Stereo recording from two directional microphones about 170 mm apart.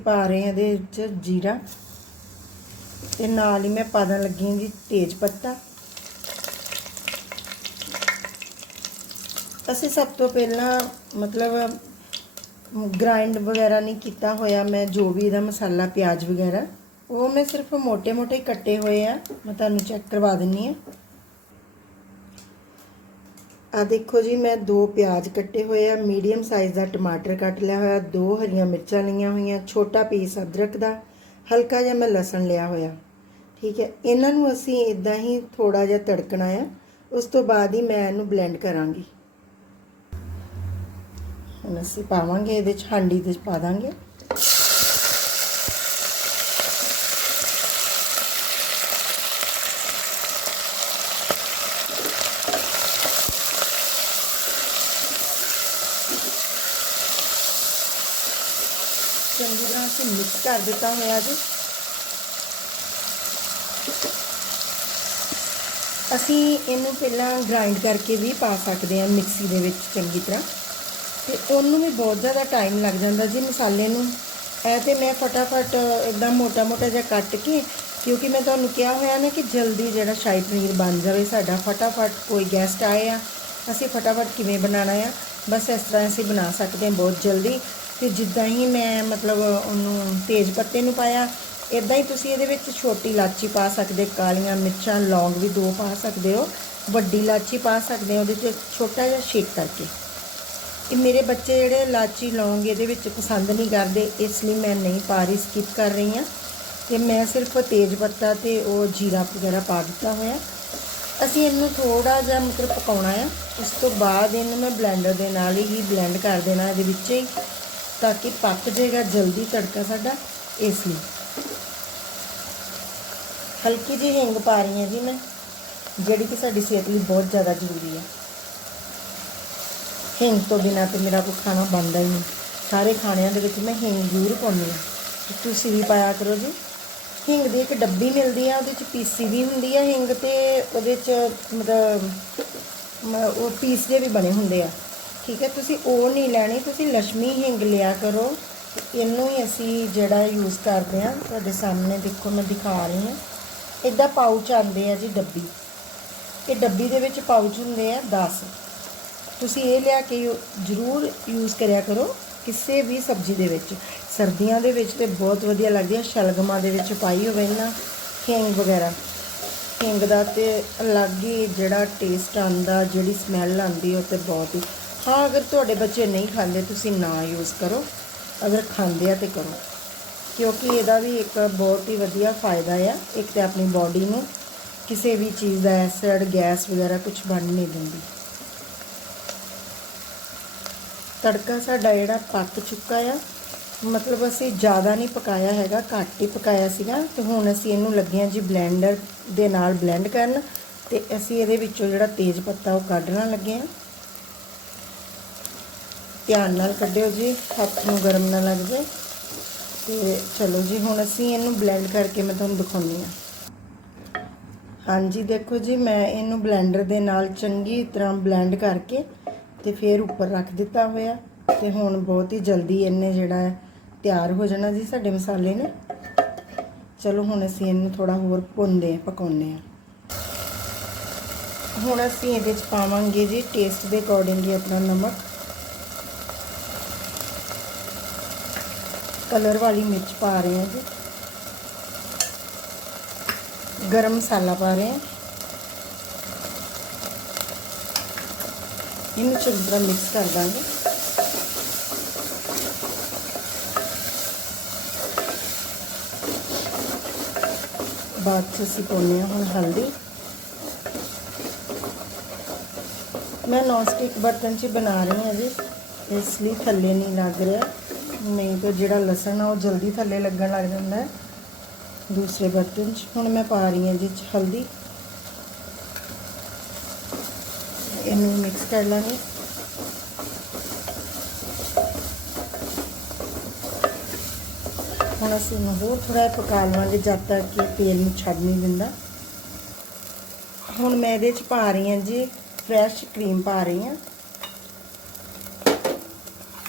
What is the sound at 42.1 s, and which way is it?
Speech, 30° left (ahead or behind).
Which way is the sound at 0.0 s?
45° left (ahead or behind).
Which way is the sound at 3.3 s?
45° left (ahead or behind).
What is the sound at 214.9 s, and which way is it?
Speech, 35° left (ahead or behind).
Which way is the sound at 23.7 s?
40° left (ahead or behind).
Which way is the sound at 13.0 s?
40° left (ahead or behind).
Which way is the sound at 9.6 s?
35° left (ahead or behind).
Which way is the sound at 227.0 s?
35° left (ahead or behind).